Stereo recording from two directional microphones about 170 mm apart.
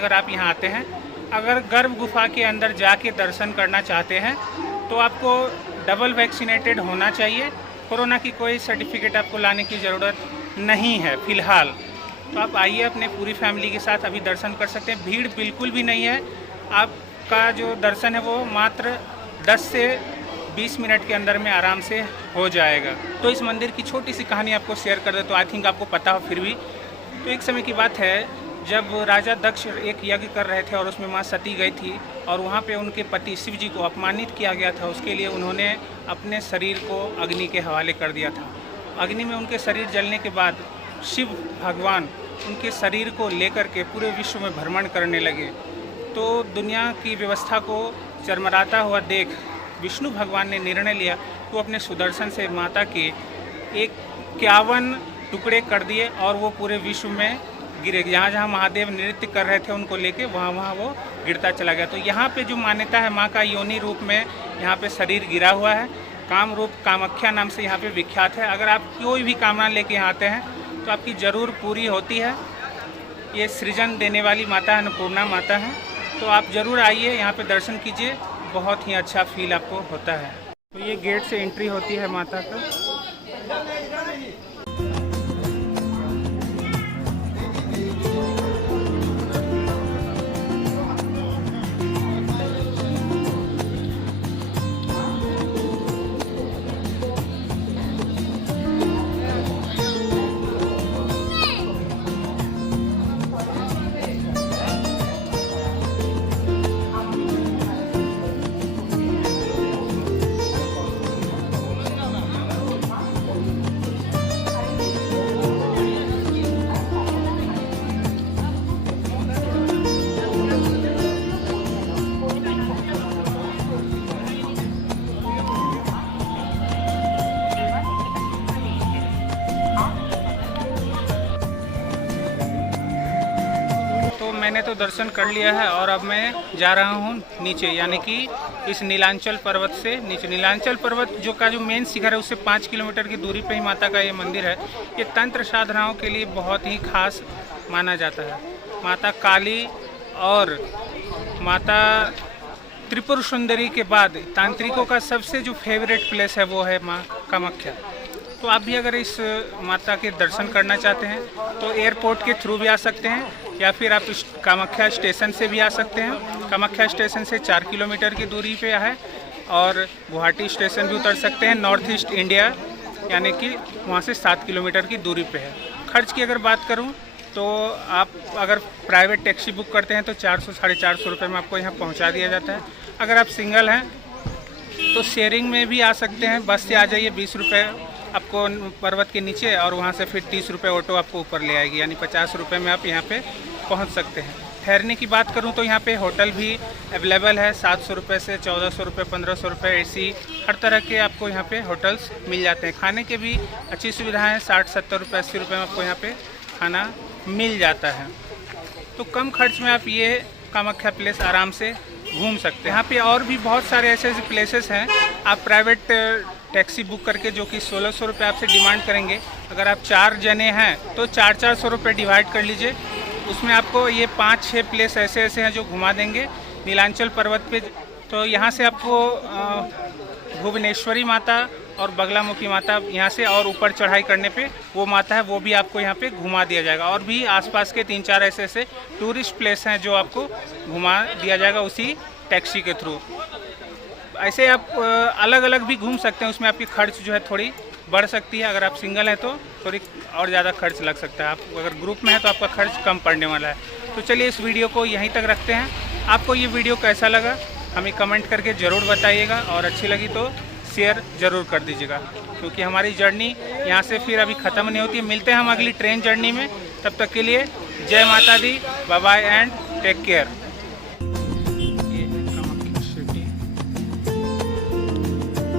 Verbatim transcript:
अगर आप यहाँ आते हैं, अगर गर्भ गुफा के अंदर जाके दर्शन करना चाहते हैं तो आपको डबल वैक्सीनेटेड होना चाहिए। कोरोना की कोई सर्टिफिकेट आपको लाने की ज़रूरत नहीं है फ़िलहाल। तो आप आइए अपने पूरी फैमिली के साथ अभी दर्शन कर सकते हैं। भीड़ बिल्कुल भी नहीं है। आपका जो दर्शन है वो मात्र दस से बीस मिनट के अंदर में आराम से हो जाएगा। तो इस मंदिर की छोटी सी कहानी आपको शेयर कर दे तो आई थिंक आपको पता हो फिर भी। तो एक समय की बात है जब राजा दक्ष एक यज्ञ कर रहे थे और उसमें माँ सती गई थी और वहाँ पे उनके पति शिव जी को अपमानित किया गया था। उसके लिए उन्होंने अपने शरीर को अग्नि के हवाले कर दिया था। अग्नि में उनके शरीर जलने के बाद शिव भगवान उनके शरीर को लेकर के पूरे विश्व में भ्रमण करने लगे। तो दुनिया की व्यवस्था को चरमराता हुआ देख विष्णु भगवान ने निर्णय लिया कि वो अपने सुदर्शन से माता के एक इक्यावन टुकड़े कर दिए और वो पूरे विश्व में गिरे। जहाँ जहाँ महादेव नृत्य कर रहे थे उनको लेके वहाँ वहाँ वो गिरता चला गया। तो यहाँ पे जो मान्यता है, माँ का योनि रूप में यहाँ पे शरीर गिरा हुआ है। काम रूप कामाख्या नाम से यहाँ पे विख्यात है। अगर आप कोई भी कामना लेके यहाँ आते हैं तो आपकी ज़रूर पूरी होती है। ये सृजन देने वाली माता है, अन्नपूर्णा माता है। तो आप ज़रूर आइए, यहाँ पे दर्शन कीजिए, बहुत ही अच्छा फील आपको होता है। तो ये गेट से एंट्री होती है माता का। मैंने तो दर्शन कर लिया है और अब मैं जा रहा हूँ नीचे, यानी कि इस नीलांचल पर्वत से नीचे। नीलांचल पर्वत जो का जो मेन शिखर है उससे पाँच किलोमीटर की दूरी पे ही माता का ये मंदिर है। ये तंत्र साधनाओं के लिए बहुत ही खास माना जाता है। माता काली और माता त्रिपुर सुंदरी के बाद तांत्रिकों का सबसे जो फेवरेट प्लेस है वो है माँ कामाख्या। तो आप भी अगर इस माता के दर्शन करना चाहते हैं तो एयरपोर्ट के थ्रू भी आ सकते हैं या फिर आप इस कामाख्या स्टेशन से भी आ सकते हैं। कामाख्या स्टेशन से चार किलोमीटर की दूरी पे है और गुवाहाटी स्टेशन भी उतर सकते हैं, नॉर्थ ईस्ट इंडिया, यानी कि वहाँ से सात किलोमीटर की दूरी पे है। खर्च की अगर बात करूँ तो आप अगर प्राइवेट टैक्सी बुक करते हैं तो चार सौ साढ़े चार सौ रुपये में आपको यहाँ पहुँचा दिया जाता है। अगर आप सिंगल हैं तो शेयरिंग में भी आ सकते हैं। बस से आ जाइए, बीस रुपये आपको पर्वत के नीचे और वहाँ से फिर तीस रुपये ऑटो आपको ऊपर ले आएगी, यानी पचास रुपये में आप यहाँ पे पहुँच सकते हैं। ठहरने की बात करूँ तो यहाँ पे होटल भी अवेलेबल है। सात सौ रुपये से चौदह सौ रुपये, पंद्रह सौ रुपये, एसी हर तरह के आपको यहाँ पे होटल्स मिल जाते हैं। खाने के भी अच्छी सुविधाएं हैं, साठ सत्तर रुपये अस्सी रुपये में आपको यहाँ पे खाना मिल जाता है। तो कम खर्च में आप ये कामाख्या प्लेस आराम से घूम सकते हैं। यहाँ पे और भी बहुत सारे ऐसे ऐसे प्लेसेस हैं। आप प्राइवेट टैक्सी बुक करके जो कि सोलह सौ रुपये आपसे डिमांड करेंगे, अगर आप चार जने हैं तो चार चार सौ रुपये डिवाइड कर लीजिए। उसमें आपको ये पाँच छः प्लेस ऐसे ऐसे हैं जो घुमा देंगे नीलांचल पर्वत पे। तो यहाँ से आपको भुवनेश्वरी माता और बगलामुखी माता यहाँ से और ऊपर चढ़ाई करने पे वो माता है, वो भी आपको यहाँ पे घुमा दिया जाएगा। और भी आसपास के तीन चार ऐसे ऐसे टूरिस्ट प्लेस हैं जो आपको घुमा दिया जाएगा उसी टैक्सी के थ्रू। ऐसे आप अलग अलग भी घूम सकते हैं, उसमें आपकी खर्च जो है थोड़ी बढ़ सकती है। अगर आप सिंगल हैं तो थोड़ी और ज़्यादा खर्च लग सकता है। आप अगर ग्रुप में है तो आपका खर्च कम पड़ने वाला है। तो चलिए इस वीडियो को यहीं तक रखते हैं। आपको ये वीडियो कैसा लगा हमें कमेंट करके ज़रूर बताइएगा, और अच्छी लगी तो शेयर ज़रूर कर दीजिएगा, क्योंकि हमारी जर्नी यहाँ से फिर अभी ख़त्म नहीं होती है। मिलते हैं हम अगली ट्रेन जर्नी में। तब तक के लिए जय माता दी, bye bye and take care.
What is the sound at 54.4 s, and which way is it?
A woman's voice, 5° left (ahead or behind).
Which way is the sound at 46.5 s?
Centre (ahead or behind).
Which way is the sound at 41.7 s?
5° left (ahead or behind).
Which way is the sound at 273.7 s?
Centre (ahead or behind).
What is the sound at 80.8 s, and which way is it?
Speech, 5° right (ahead or behind).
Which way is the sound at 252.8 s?
Centre (ahead or behind).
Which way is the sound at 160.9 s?
Centre (ahead or behind).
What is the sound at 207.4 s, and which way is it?
Speech, centre (ahead or behind).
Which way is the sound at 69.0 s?
Centre (ahead or behind).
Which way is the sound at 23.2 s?
Centre (ahead or behind).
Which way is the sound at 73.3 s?
Centre (ahead or behind).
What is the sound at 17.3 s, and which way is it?
Speech, 5° left (ahead or behind).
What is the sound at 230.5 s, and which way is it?
Speech, centre (ahead or behind).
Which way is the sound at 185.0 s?
5° right (ahead or behind).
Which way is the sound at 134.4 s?
Centre (ahead or behind).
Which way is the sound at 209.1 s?
5° left (ahead or behind).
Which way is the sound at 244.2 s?
Centre (ahead or behind).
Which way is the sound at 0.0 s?
5° left (ahead or behind).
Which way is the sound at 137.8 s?
Centre (ahead or behind).